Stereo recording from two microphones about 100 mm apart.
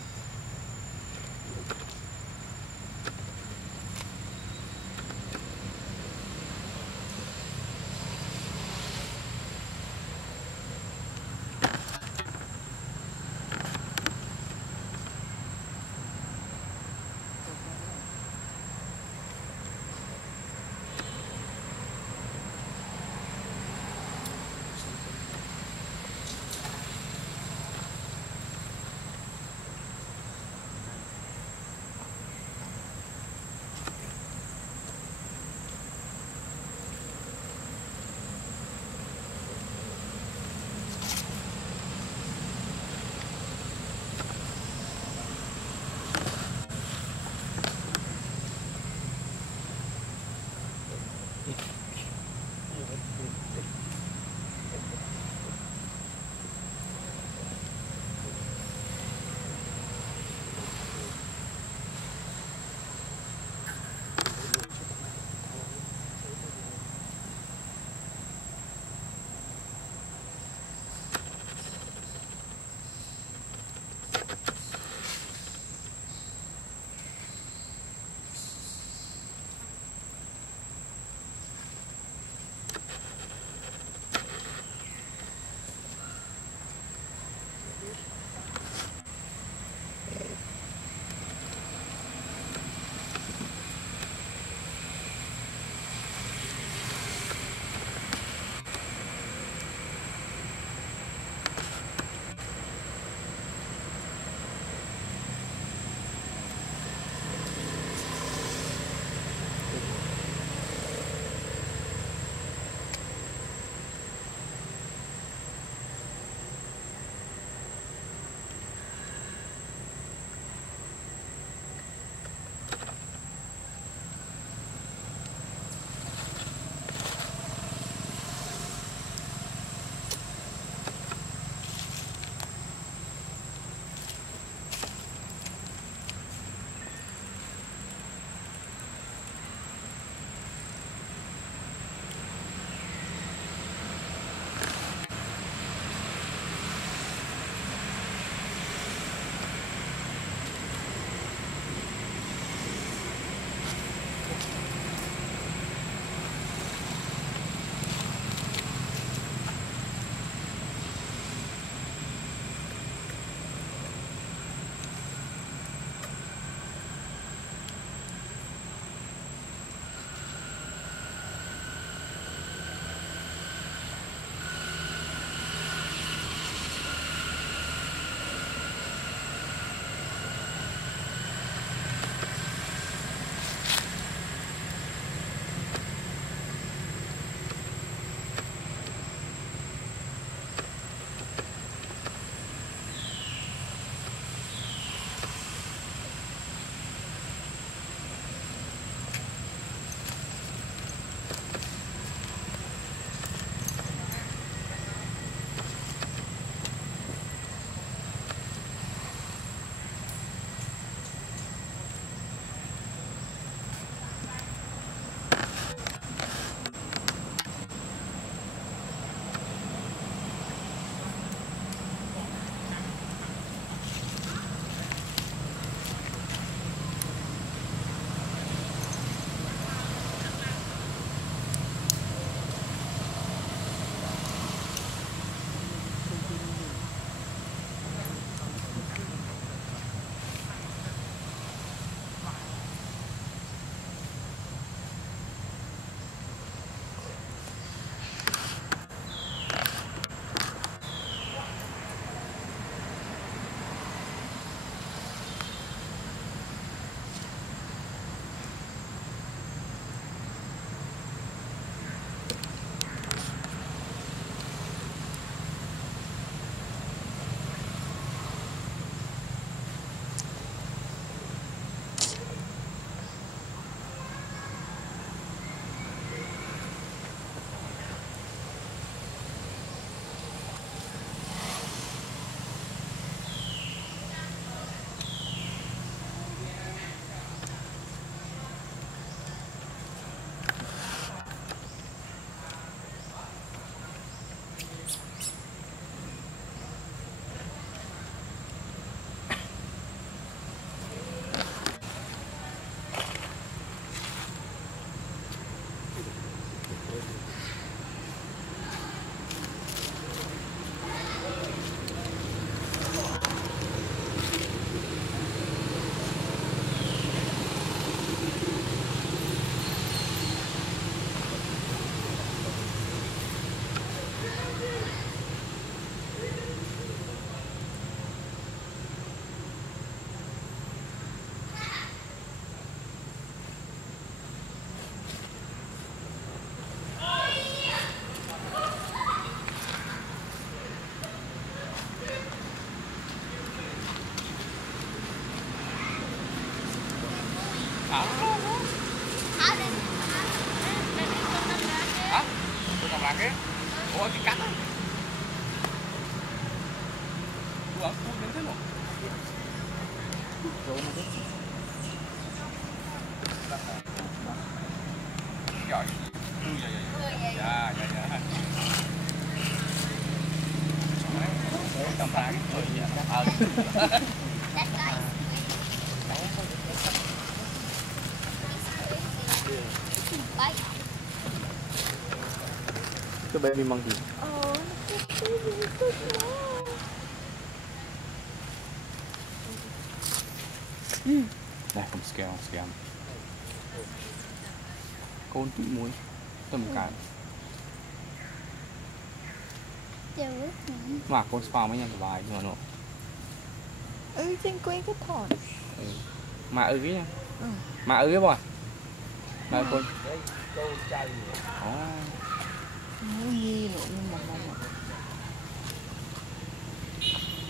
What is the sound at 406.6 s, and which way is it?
Speech, 60° right (ahead or behind).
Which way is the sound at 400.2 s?
40° right (ahead or behind).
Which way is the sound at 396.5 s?
60° right (ahead or behind).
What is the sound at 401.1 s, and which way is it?
Speech, 60° right (ahead or behind).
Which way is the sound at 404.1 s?
40° right (ahead or behind).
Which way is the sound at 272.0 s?
Centre (ahead or behind).